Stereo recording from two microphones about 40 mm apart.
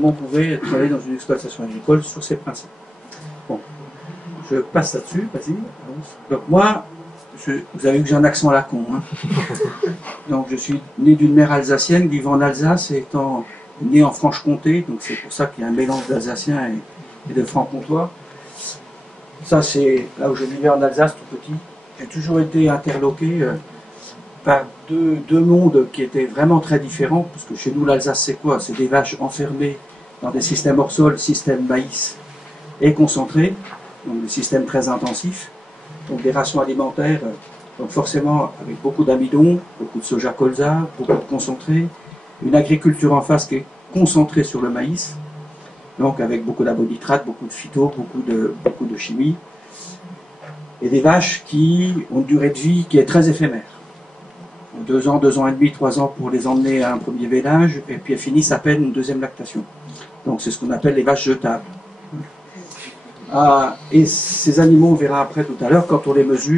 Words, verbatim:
Comment on pouvait travailler dans une exploitation agricole sur ces principes. Bon, je passe là-dessus, vas-y. Donc moi, je, vous avez vu que j'ai un accent à la con. Hein. Donc je suis né d'une mère alsacienne, vivant en Alsace et étant né en Franche-Comté, donc c'est pour ça qu'il y a un mélange d'alsacien et, et de franc-comtois. Ça c'est là où je vivais en Alsace tout petit. J'ai toujours été interloqué euh, par deux, deux mondes qui étaient vraiment très différents, parce que chez nous l'Alsace c'est quoi? C'est des vaches enfermées dans des systèmes hors sol, système maïs et concentré, donc des systèmes très intensifs, donc des rations alimentaires, donc forcément avec beaucoup d'amidon, beaucoup de soja colza, beaucoup de concentré, une agriculture en face qui est concentrée sur le maïs, donc avec beaucoup d'ammonitrate, beaucoup de phyto, beaucoup de, beaucoup de chimie, et des vaches qui ont une durée de vie qui est très éphémère. Deux ans, deux ans et demi, trois ans pour les emmener à un premier vélage, et puis elles finissent à peine une deuxième lactation. Donc c'est ce qu'on appelle les vaches jetables. Ah, et ces animaux, on verra après tout à l'heure, quand on les mesure,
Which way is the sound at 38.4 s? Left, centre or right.
Centre.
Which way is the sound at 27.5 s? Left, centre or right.
Left.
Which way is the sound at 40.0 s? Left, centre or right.
Left.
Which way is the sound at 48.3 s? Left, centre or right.
Left.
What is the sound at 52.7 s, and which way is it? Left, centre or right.
Speech, left.